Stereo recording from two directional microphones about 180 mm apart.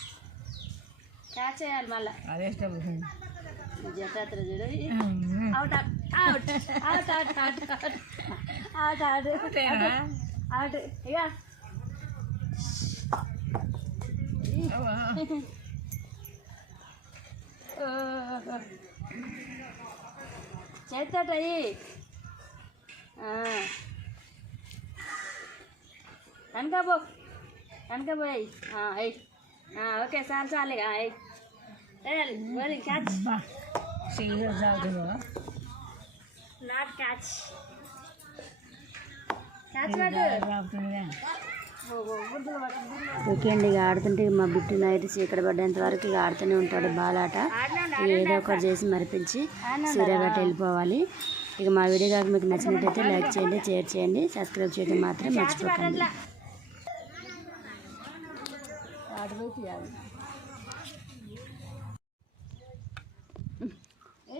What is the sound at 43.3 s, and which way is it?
Speech, 20° right (ahead or behind).